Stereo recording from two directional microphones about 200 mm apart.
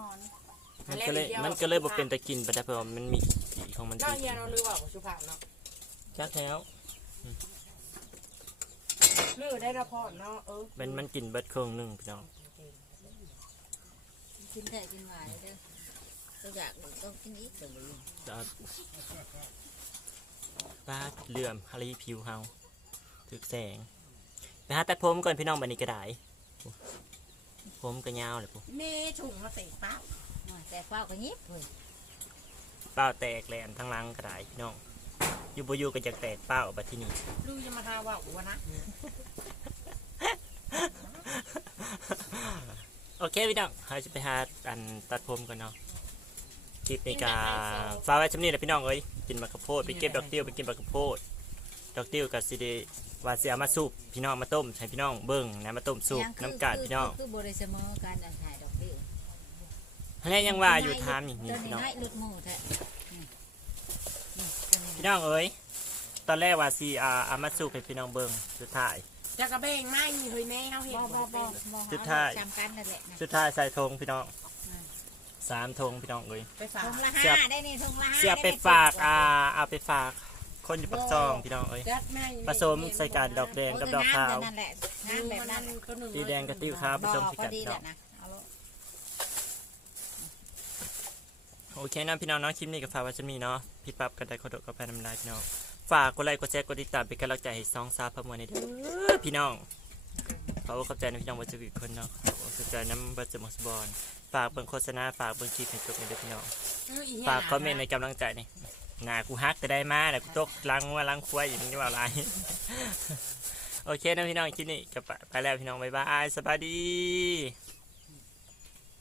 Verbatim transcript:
มันก็เลยมันก็เลยบ่เป็นตะกินไปได้เพราะมันมีสีของมันที่เราลือว่าสุภาพเนาะชัดแล้วลือได้กระเพาะเนาะเออมันมันกินเบิดเครื่องนึงพี่น้องกินได้กินหวานเด้อตัวอยากต้องกินอีกจังเลยปลาเหลื่อมฮารีผิวเฮาถึกแสงไปหาตัดผมก่อนพี่น้องบันนี้ก็ได้ผมก็ยาวเลยปุ๊บนี่ถุงมาใส่เป้าแต่เป้าก็ยิบเลยเป้าแตกแหลมทั้งหลังก็ได้พี่น้องยูบูยูก็จะแตกเป้าไปที่นี่ลูกจะมาหาว่าอ้วนนะโอเคพี่น้องเราจะไปหาอันตัดผมกันเนาะคลิปในการฟ้าไว้ชั้นนี้นะพี่น้องเอ้ยกินมะกระโพดไปเก็บดอกเตี้ยวไปกินมะกระโพดดอกเตี้ยวกับซีดีว่าเสียมาสูบพี่น้องมาต้มใช้พี่น้องเบิ้งนะมาต้มสูบน้ำกาดพี่น้องคือบริสมอการถ่ายดอกเตี้ยวให้ยังว่าอยู่ทามอย่างนี้พี่น้องพี่น้องเอ้ยตอนแรกว่าซีอาอามาสูบให้พี่น้องเบิ้งสุดท้ายจะกระเบงไม่เฮ้ยแม่เขาเห็นสุดท้ายสุดท้ายใส่ธงพี่น้องสามธงพี่น้องเลยธงละห้าได้นี่ธงละห้าเสียไปฝากอ่าเอาไปฝากคนอยู่ปักซองพี่น้องเอ้ยผสมใส่การดอกแดงกับดอกขาวตีแดงกับติ้วขาวผสมใส่กันพี่น้องโอเคนะพี่น้องน้องคลิปนี้กับฝากไว้จะมีเนาะพี่ปั๊บกันได้ขอโทษกับแฟนน้ำลายพี่น้องฝากกดไลค์กดแชร์กดติดตามเป็นกำลังใจให้ซองซาพะมวลในเด้อพี่น้องขอขอบใจนะพี่น้องวัชรีคนเนาะขอบใจน้ำบัจจมสบอนฝากเบิ่งโฆษณาฝากเบิ่งคลิปให้จบในเด้อพี่น้องฝากคอมเมนต์ในกำลังใจนี่หนากูฮักแต่ได้มาแต่กูตกลังว่าลังควายอย่างนี้ว่าอะไรโอเคนะพี่น้องคลิปนี้จะไปแล้วพี่น้องบ๊ายบายสบายดี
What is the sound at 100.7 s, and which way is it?
Speech, centre (ahead or behind).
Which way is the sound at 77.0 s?
40° left (ahead or behind).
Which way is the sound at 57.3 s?
45° left (ahead or behind).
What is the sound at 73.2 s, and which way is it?
Speech, centre (ahead or behind).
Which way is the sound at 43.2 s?
Centre (ahead or behind).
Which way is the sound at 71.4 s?
40° left (ahead or behind).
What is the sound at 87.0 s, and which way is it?
Speech, 35° left (ahead or behind).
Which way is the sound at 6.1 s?
25° left (ahead or behind).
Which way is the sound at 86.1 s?
15° right (ahead or behind).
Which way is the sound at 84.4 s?
35° left (ahead or behind).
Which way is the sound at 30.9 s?
40° left (ahead or behind).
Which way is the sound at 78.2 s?
Centre (ahead or behind).